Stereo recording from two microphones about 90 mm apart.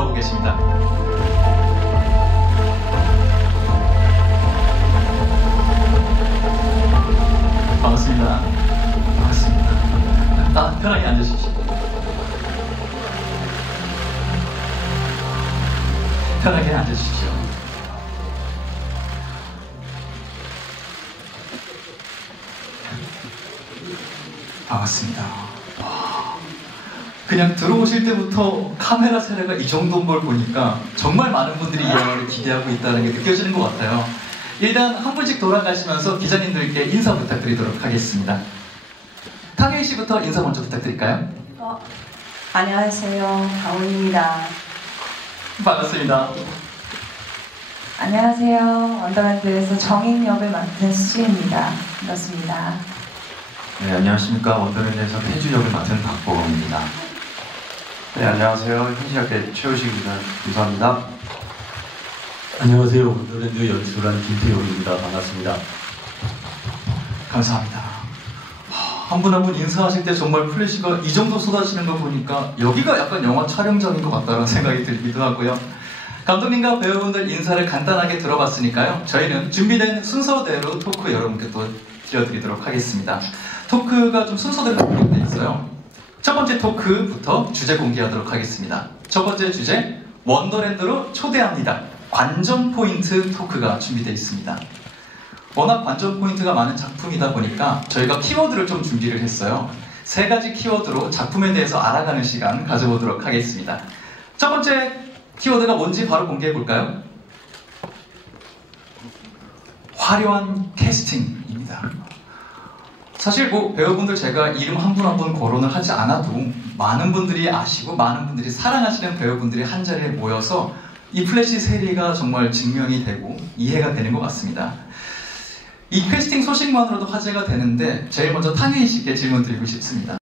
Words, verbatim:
보겠습니다. 반갑습니다. 반갑습니다. 아, 편하게 앉으십시오. 편하게 앉으십시오. 반갑습니다. 와, 그냥 들어오실 때부터 카메라 세례가 이 정도인 걸 보니까 정말 많은 분들이 이 영화를 기대하고 있다는 게 느껴지는 것 같아요. 일단 한 분씩 돌아가시면서 기자님들께 인사 부탁드리도록 하겠습니다. 탕혜이 씨부터 인사 먼저 부탁드릴까요? 어, 안녕하세요. 강훈입니다. 반갑습니다. 안녕하세요. 원더랜드에서 정인 역을 맡은 수지입니다. 반갑습니다. 네, 안녕하십니까. 원더랜드에서 태주 역을 맡은 박보검입니다. 네, 안녕하세요. 현시학대 최우식입니다. 감사합니다. 안녕하세요. 원더랜드 연출한 김태용입니다. 반갑습니다. 감사합니다. 한 분 한 분 인사하실 때 정말 플래시가 이 정도 쏟아지는 거 보니까 여기가 약간 영화 촬영장인 것 같다는 생각이 들기도 하고요. 감독님과 배우분들 인사를 간단하게 들어봤으니까요. 저희는 준비된 순서대로 토크 여러분께 또 드려드리도록 하겠습니다. 토크가 좀 순서대로 구성되어 있어요. 첫 번째 토크부터 주제 공개하도록 하겠습니다. 첫 번째 주제, 원더랜드로 초대합니다. 관전 포인트 토크가 준비되어 있습니다. 워낙 관전 포인트가 많은 작품이다 보니까 저희가 키워드를 좀 준비를 했어요. 세 가지 키워드로 작품에 대해서 알아가는 시간 가져보도록 하겠습니다. 첫 번째 키워드가 뭔지 바로 공개해 볼까요? 화려한 캐스팅입니다. 사실 뭐 배우분들 제가 이름 한 분 한 분 거론을 하지 않아도 많은 분들이 아시고 많은 분들이 사랑하시는 배우분들이 한자리에 모여서 이 플래시 세리가 정말 증명이 되고 이해가 되는 것 같습니다. 이 캐스팅 소식만으로도 화제가 되는데 제일 먼저 탕혜이 씨께 질문 드리고 싶습니다.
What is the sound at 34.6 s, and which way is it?
A man's voice, 20° right (ahead or behind).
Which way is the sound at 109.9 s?
20° right (ahead or behind).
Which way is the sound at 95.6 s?
20° right (ahead or behind).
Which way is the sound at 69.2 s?
20° right (ahead or behind).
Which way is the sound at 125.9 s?
20° right (ahead or behind).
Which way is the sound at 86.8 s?
20° right (ahead or behind).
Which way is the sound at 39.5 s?
25° right (ahead or behind).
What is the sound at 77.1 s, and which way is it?
A man's voice, 20° right (ahead or behind).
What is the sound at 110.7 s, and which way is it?
Speech, 20° right (ahead or behind).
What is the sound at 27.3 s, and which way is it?
A man's voice, 20° right (ahead or behind).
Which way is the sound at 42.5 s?
20° right (ahead or behind).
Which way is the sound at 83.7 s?
25° right (ahead or behind).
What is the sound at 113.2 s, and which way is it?
Speech, 20° right (ahead or behind).